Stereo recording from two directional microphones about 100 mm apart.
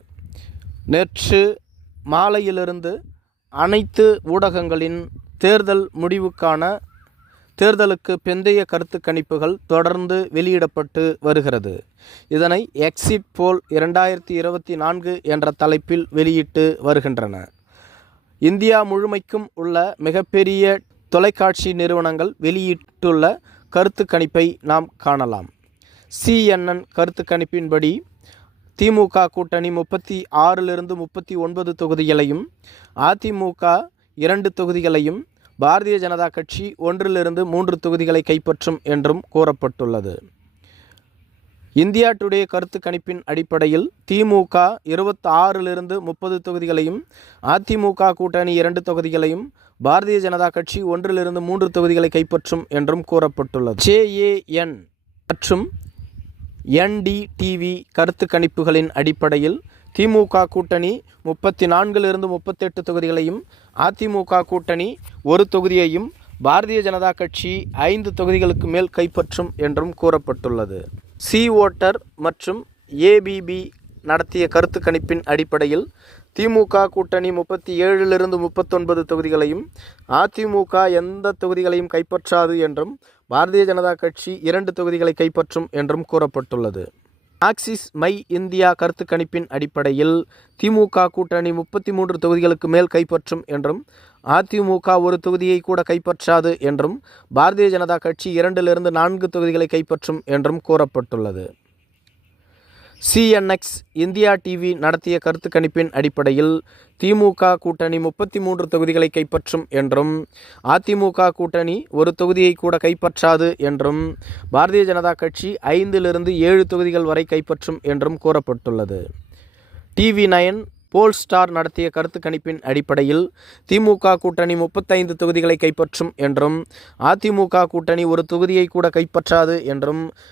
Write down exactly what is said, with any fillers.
நேற்று மாலையிலிருந்து அனைத்து ஊடகங்களின் தேர்தல் முடிவுக்கான தேர்தலுக்கு பிந்தைய கருத்து கணிப்புகள் தொடர்ந்து வெளியிடப்பட்டு வருகிறது. இதனை எக்ஸிட் போல் இரண்டாயிரத்தி இருபத்தி நான்கு என்ற தலைப்பில் வெளியிட்டு வருகின்றன. இந்தியா முழுமைக்கும் உள்ள மிகப்பெரிய தொலைக்காட்சி நிறுவனங்கள் வெளியிட்டுள்ள கருத்து கணிப்பை நாம் காணலாம். சிஎன்என் கருத்து கணிப்பின்படி திமுக கூட்டணி முப்பத்தி ஆறிலிருந்து முப்பத்தி ஒன்பது தொகுதிகளையும், அதிமுக இரண்டு தொகுதிகளையும், பாரதிய ஜனதா கட்சி ஒன்றிலிருந்து மூன்று தொகுதிகளை கைப்பற்றும் என்றும் கூறப்பட்டுள்ளது. இந்தியா டுடே கருத்து கணிப்பின் அடிப்படையில் திமுக இருபத்தி ஆறிலிருந்து முப்பது தொகுதிகளையும், அதிமுக கூட்டணி இரண்டு தொகுதிகளையும், பாரதிய ஜனதா கட்சி ஒன்றிலிருந்து மூன்று தொகுதிகளை கைப்பற்றும் என்றும் கூறப்பட்டுள்ளது. ஜேஏஎன் மற்றும் என்டிடிவி கருத்து கணிப்புகளின் அடிப்படையில் திமுக கூட்டணி முப்பத்தி நான்கிலிருந்து முப்பத்தெட்டு தொகுதிகளையும், அதிமுக கூட்டணி ஒரு தொகுதியையும், பாரதிய ஜனதா கட்சி ஐந்து தொகுதிகளுக்கு மேல் கைப்பற்றும் என்றும் கூறப்பட்டுள்ளது. சி ஓட்டர் மற்றும் ஏபிபி நடத்திய கருத்து கணிப்பின் அடிப்படையில் திமுக கூட்டணி முப்பத்தி ஏழிலிருந்து முப்பத்தொன்பது தொகுதிகளையும், அதிமுக எந்த தொகுதிகளையும் கைப்பற்றாது என்றும், பாரதிய ஜனதா கட்சி இரண்டு தொகுதிகளை கைப்பற்றும் என்றும் கூறப்பட்டுள்ளது. ஆக்சிஸ் மை இந்தியா கருத்து கணிப்பின் அடிப்படையில் திமுக கூட்டணி முப்பத்தி மூன்று தொகுதிகளுக்கு மேல் கைப்பற்றும் என்றும், அதிமுக ஒரு தொகுதியை கூட கைப்பற்றாது என்றும், பாரதிய ஜனதா கட்சி இரண்டிலிருந்து நான்கு தொகுதிகளை கைப்பற்றும் என்றும் கூறப்பட்டுள்ளது. சிஎன்எக்ஸ் இந்தியா டிவி நடத்திய கருத்து கணிப்பின் அடிப்படையில் திமுக கூட்டணி முப்பத்தி மூன்று தொகுதிகளை கைப்பற்றும் என்றும், அதிமுக கூட்டணி ஒரு தொகுதியை கூட கைப்பற்றாது என்றும், பாரதிய ஜனதா கட்சி ஐந்திலிருந்து ஏழு தொகுதிகள் வரை கைப்பற்றும் என்றும் கூறப்பட்டுள்ளது. டிவி நைன் போல் ஸ்டார் நடத்திய கருத்து கணிப்பின் அடிப்படையில் திமுக கூட்டணி முப்பத்தைந்து தொகுதிகளை கைப்பற்றும் என்றும், அதிமுக கூட்டணி ஒரு தொகுதியை கூட கைப்பற்றாது என்றும்,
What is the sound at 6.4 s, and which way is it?
Speech, 30° right (ahead or behind).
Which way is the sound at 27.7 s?
45° right (ahead or behind).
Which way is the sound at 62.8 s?
30° right (ahead or behind).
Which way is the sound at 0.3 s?
50° right (ahead or behind).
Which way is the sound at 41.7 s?
35° right (ahead or behind).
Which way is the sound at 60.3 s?
40° right (ahead or behind).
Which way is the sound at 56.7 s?
30° right (ahead or behind).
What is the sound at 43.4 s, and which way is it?
Speech, 40° right (ahead or behind).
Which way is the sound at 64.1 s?
5° right (ahead or behind).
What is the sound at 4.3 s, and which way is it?
Speech, 35° right (ahead or behind).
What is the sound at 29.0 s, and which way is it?
Speech, 40° right (ahead or behind).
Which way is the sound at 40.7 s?
35° right (ahead or behind).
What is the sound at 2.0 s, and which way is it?
Speech, 45° right (ahead or behind).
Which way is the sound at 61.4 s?
45° right (ahead or behind).